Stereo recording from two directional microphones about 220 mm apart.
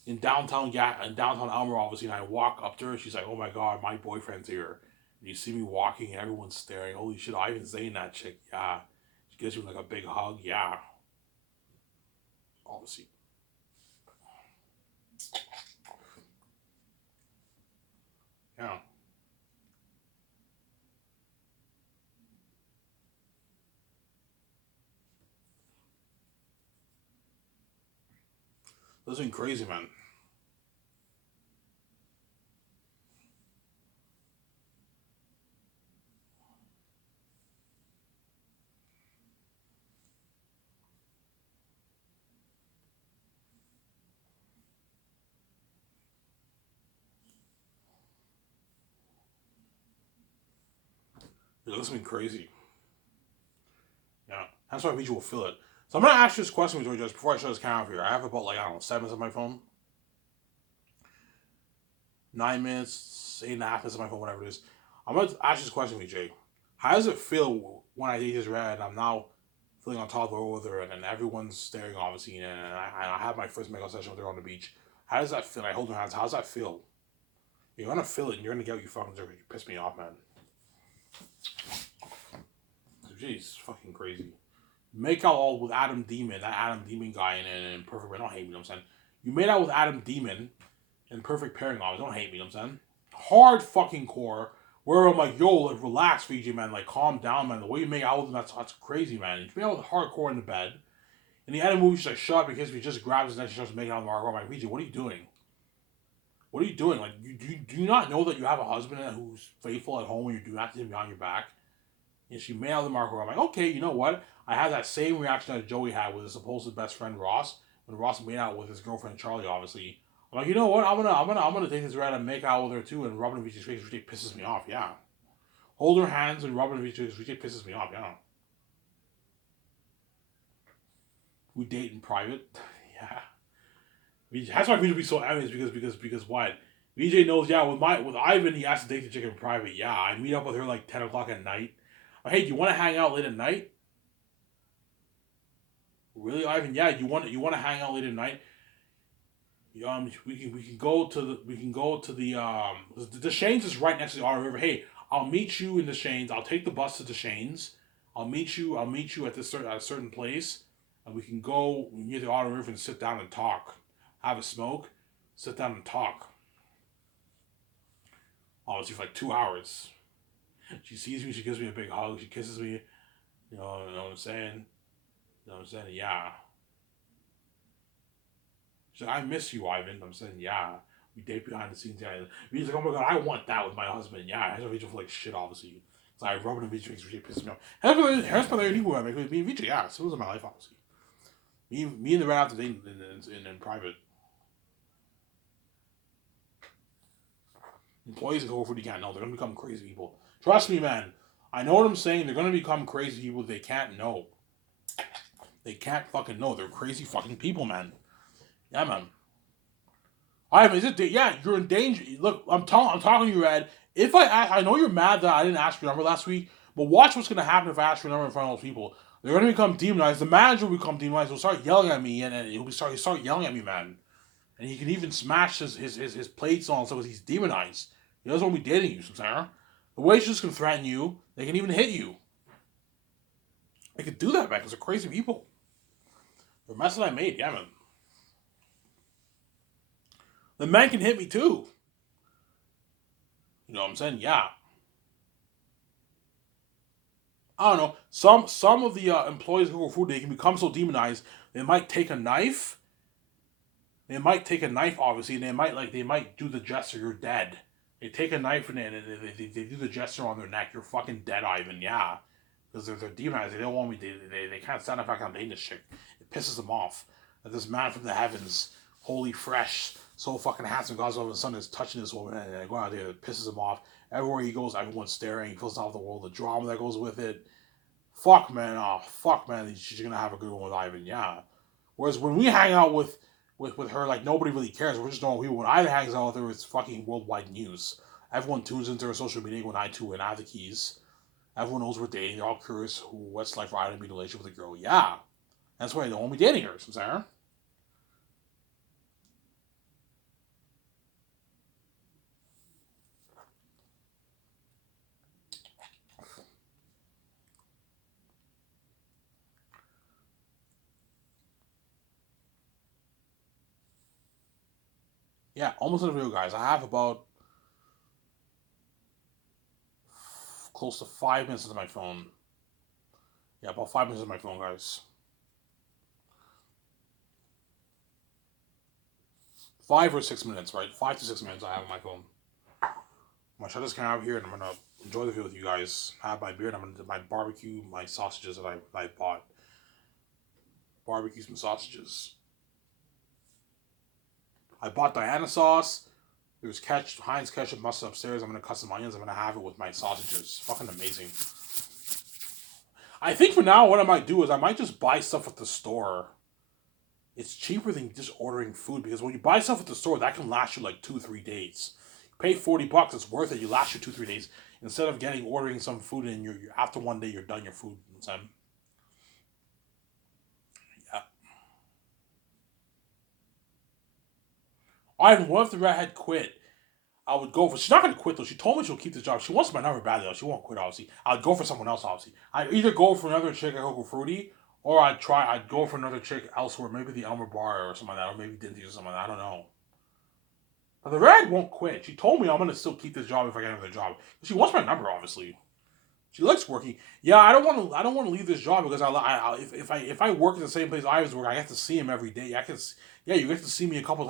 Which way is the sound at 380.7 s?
20° right (ahead or behind).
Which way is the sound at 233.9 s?
20° right (ahead or behind).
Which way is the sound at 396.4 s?
20° right (ahead or behind).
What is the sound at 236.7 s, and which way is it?
Speech, 20° right (ahead or behind).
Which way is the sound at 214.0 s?
20° right (ahead or behind).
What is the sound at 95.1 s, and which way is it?
Speech, 25° right (ahead or behind).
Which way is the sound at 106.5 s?
25° right (ahead or behind).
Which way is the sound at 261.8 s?
20° right (ahead or behind).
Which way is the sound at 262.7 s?
20° right (ahead or behind).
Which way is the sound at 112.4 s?
25° right (ahead or behind).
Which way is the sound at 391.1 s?
20° right (ahead or behind).